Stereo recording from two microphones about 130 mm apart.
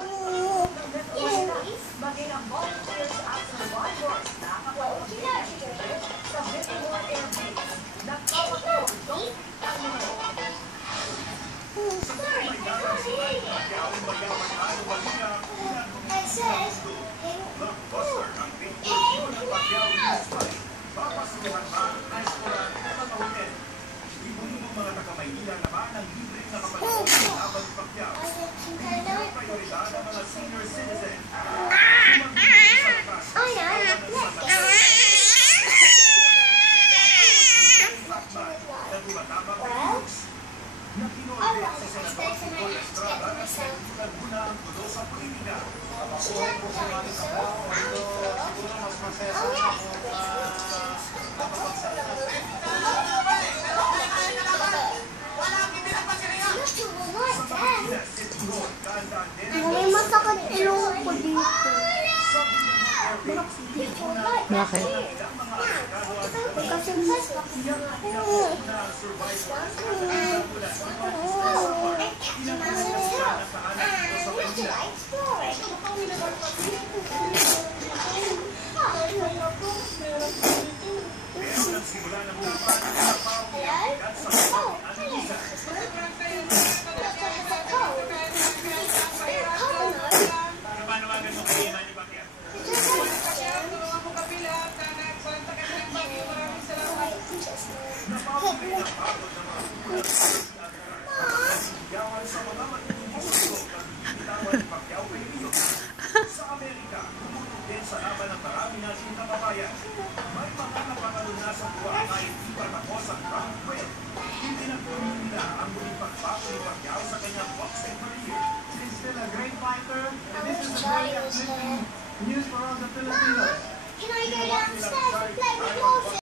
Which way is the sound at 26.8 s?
20° left (ahead or behind).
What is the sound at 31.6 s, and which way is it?
Babbling, 20° left (ahead or behind).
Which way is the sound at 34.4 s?
20° left (ahead or behind).